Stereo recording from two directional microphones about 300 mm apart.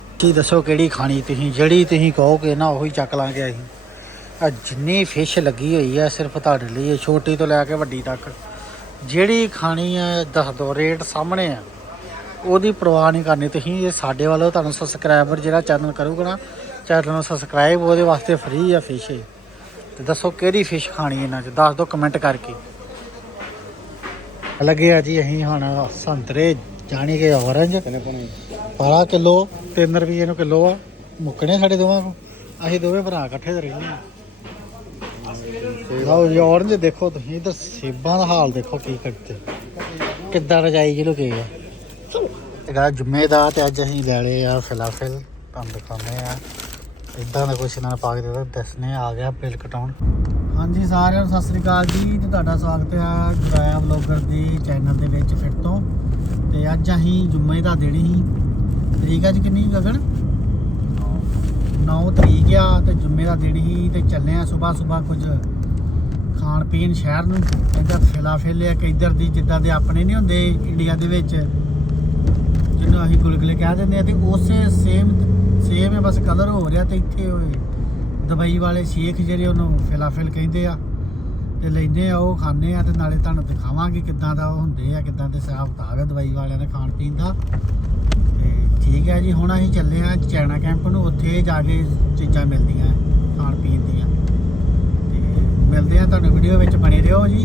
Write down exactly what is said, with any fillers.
ਤੁਸੀਂ ਦੱਸੋ ਕਿਹੜੀ ਖਾਣੀ, ਤੁਸੀਂ ਜਿਹੜੀ ਤੁਸੀਂ ਕਹੋਗੇ ਨਾ ਉਹੀ ਚੱਕ ਲਾਂਗੇ ਅਸੀਂ। ਆ ਜਿੰਨੀ ਫਿਸ਼ ਲੱਗੀ ਹੋਈ ਆ ਸਿਰਫ ਤੁਹਾਡੇ ਲਈ, ਛੋਟੀ ਤੋਂ ਲੈ ਕੇ ਵੱਡੀ ਤੱਕ, ਜਿਹੜੀ ਖਾਣੀ ਆ ਦੱਸ ਦਿਓ, ਰੇਟ ਸਾਹਮਣੇ ਆ, ਉਹਦੀ ਪਰਵਾਹ ਨਹੀਂ ਕਰਨੀ ਤੁਸੀਂ। ਇਹ ਸਾਡੇ ਵੱਲੋਂ ਤੁਹਾਨੂੰ ਸਬਸਕ੍ਰਾਈਬਰ ਜਿਹੜਾ ਚੈਨਲ ਕਰੂਗਾ ਨਾ, ਚੈਨਲ ਨੂੰ ਸਬਸਕ੍ਰਾਈਬ ਉਹਦੇ ਵਾਸਤੇ ਫ੍ਰੀ ਆ ਫਿਸ਼। ਤੇ ਦੱਸੋ ਕਿਹੜੀ ਫਿਸ਼ ਖਾਣੀ ਇਹਨਾਂ 'ਚ, ਦੱਸ ਦਿਓ ਕਮੈਂਟ ਕਰਕੇ। ਲੱਗੇ ਆ ਜੀ ਅਸੀਂ ਹੁਣ ਸੰਤਰੇ ਜਾਣੀ ਕਿ ਔਰੰਜ ਬਾਰਾਂ ਕਿਲੋ ਤਿੰਨ ਰੁਪਏ ਨੂੰ ਕਿਲੋ ਆ, ਮੁੱਕਣੇ ਸਾਡੇ ਦੋਵਾਂ ਨੂੰ, ਅਸੀਂ ਦੋਵੇਂ ਭਰਾ ਇਕੱਠੇ ਤੇ ਰਹਿੰਦੇ ਹਾਂ। ਲਓ ਜੀ ਔਰੰਜ ਦੇਖੋ ਤੁਸੀਂ, ਇੱਧਰ ਸੇਬਾਂ ਦਾ ਹਾਲ ਦੇਖੋ ਕੀ ਕਰਦੇ, ਕਿੱਦਾਂ ਰਜਾਈ ਜਿਹੀ ਲੁਕੇ ਆ। ਹੈਗਾ ਜ਼ਿੰਮੇਦਾਰ ਤੇ ਅੱਜ ਅਸੀਂ ਲੈ ਲਏ ਆ ਫਿਲਾਫਿਲ, ਤੁਹਾਨੂੰ ਦਿਖਾਉਂਦੇ ਆ ਇੱਦਾਂ ਦਾ ਕੁਛ ਇਹਨਾਂ ਨੇ ਪਾ ਕੇ ਦਿੱਤਾ, ਦੱਸਣੇ ਆ ਗਿਆ ਬਿੱਲ ਕਟਾਉਣ। ਹਾਂਜੀ ਸਾਰਿਆਂ ਨੂੰ ਸਤਿ ਸ੍ਰੀ ਅਕਾਲ ਜੀ, ਤੇ ਤੁਹਾਡਾ ਸਵਾਗਤ ਹੈ ਗੁਰਾਇਆ ਵਲੋਗਰ ਦੀ ਚੈਨਲ ਦੇ ਵਿੱਚ ਫਿਰ ਤੋਂ। ਤੇ ਅੱਜ ਅਸੀਂ ਜੁਮੇ ਦਾ ਦਿਨ ਸੀ, ਤਰੀਕ ਅੱਜ ਕਿੰਨੀ ਗਗਨ ਨੌ ਤਰੀਕ ਆ, ਤੇ ਜੁਮੇ ਦਾ ਦਿਨ ਸੀ। ਤੇ ਚੱਲੇ ਆ ਸੁਬਾਹ ਸੁਬਾਹ ਕੁਝ ਖਾਣ ਪੀਣ ਸ਼ਹਿਰ ਨੂੰ। ਇੱਧਰ ਫਿਲਾਫਿਲ ਆ ਕਿ ਇੱਧਰ ਦੀ ਜਿੱਦਾਂ ਦੇ ਆਪਣੇ ਨਹੀਂ ਹੁੰਦੇ ਇੰਡੀਆ ਦੇ ਵਿੱਚ, ਜਿਹਨੂੰ ਅਸੀਂ ਗੁਲਗੁਲੇ ਕਹਿ ਦਿੰਦੇ ਆ, ਤੇ ਉਸੇ ਸੇਮ ਸੇਮ ਹੈ, ਬਸ ਕਲਰ ਹੋ ਰਿਹਾ। ਤੇ ਇੱਥੇ ਹੋਏ ਦੁਬਈ ਵਾਲੇ ਸ਼ੇਖ ਜਿਹੜੇ ਉਹਨੂੰ ਫਿਲਾਫਿਲ ਕਹਿੰਦੇ ਆ, ਤੇ ਲੈਂਦੇ ਆ ਉਹ ਖਾਂਦੇ ਆ, ਤੇ ਨਾਲੇ ਤੁਹਾਨੂੰ ਦਿਖਾਵਾਂਗੇ ਕਿੱਦਾਂ ਦਾ ਉਹ ਹੁੰਦੇ ਆ, ਕਿੱਦਾਂ ਦੇ ਹਿਸਾਬ ਕਿਤਾਬ ਹੈ ਦੁਬਈ ਵਾਲਿਆਂ ਦੇ ਖਾਣ ਪੀਣ ਦਾ। ਤੇ ਠੀਕ ਹੈ ਜੀ, ਹੁਣ ਅਸੀਂ ਚੱਲੇ ਆ ਚਾਈਨਾ ਕੈਂਪ ਨੂੰ, ਉੱਥੇ ਜਾ ਕੇ ਚੀਜ਼ਾਂ ਮਿਲਦੀਆਂ ਖਾਣ ਪੀਣ ਦੀਆਂ। ਤੇ ਮਿਲਦੇ ਆ ਤੁਹਾਨੂੰ, ਵੀਡੀਓ ਵਿੱਚ ਬਣੇ ਰਹੋ ਜੀ।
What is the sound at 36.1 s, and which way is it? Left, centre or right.
Speech, centre.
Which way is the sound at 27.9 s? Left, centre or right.
Right.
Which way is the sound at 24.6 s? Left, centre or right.
Centre.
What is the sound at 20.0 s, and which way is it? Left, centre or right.
Speech, centre.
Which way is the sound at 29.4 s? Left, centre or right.
Centre.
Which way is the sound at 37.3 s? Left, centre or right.
Right.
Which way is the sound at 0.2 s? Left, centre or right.
Centre.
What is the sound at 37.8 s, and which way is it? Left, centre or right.
Speech, centre.